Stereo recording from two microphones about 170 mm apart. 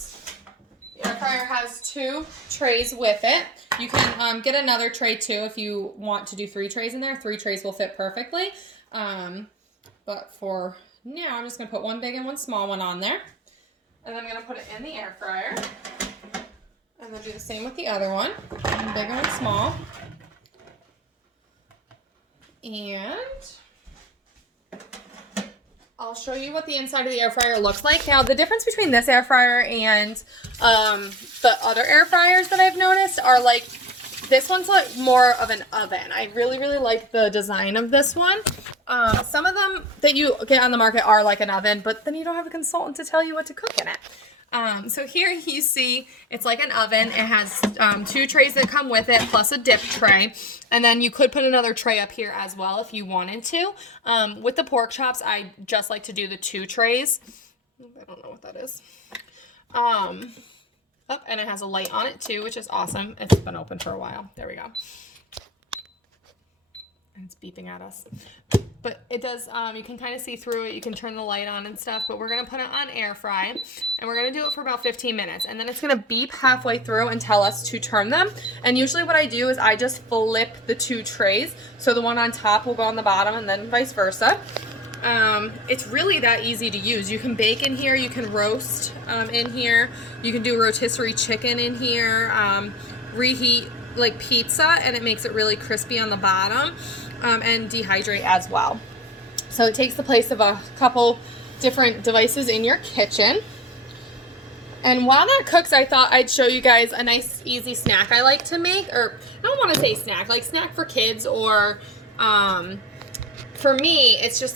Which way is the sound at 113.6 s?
35° left (ahead or behind).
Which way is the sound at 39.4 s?
25° left (ahead or behind).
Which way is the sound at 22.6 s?
40° right (ahead or behind).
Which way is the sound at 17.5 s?
35° right (ahead or behind).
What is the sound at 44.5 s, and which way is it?
A woman's voice, 50° left (ahead or behind).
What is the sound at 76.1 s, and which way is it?
Speech, 20° left (ahead or behind).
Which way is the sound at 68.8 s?
35° left (ahead or behind).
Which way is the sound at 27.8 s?
25° left (ahead or behind).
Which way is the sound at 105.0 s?
30° left (ahead or behind).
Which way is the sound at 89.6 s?
85° left.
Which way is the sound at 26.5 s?
25° left (ahead or behind).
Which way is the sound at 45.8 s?
60° left (ahead or behind).